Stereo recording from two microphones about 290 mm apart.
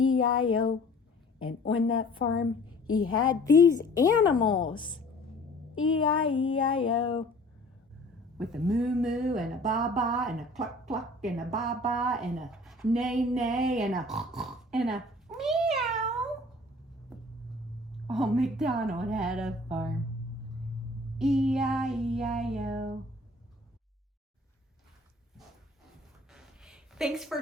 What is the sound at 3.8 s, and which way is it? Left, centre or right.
A woman's voice, centre.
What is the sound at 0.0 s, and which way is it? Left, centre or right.
A woman's voice, left.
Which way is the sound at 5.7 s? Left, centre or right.
Left.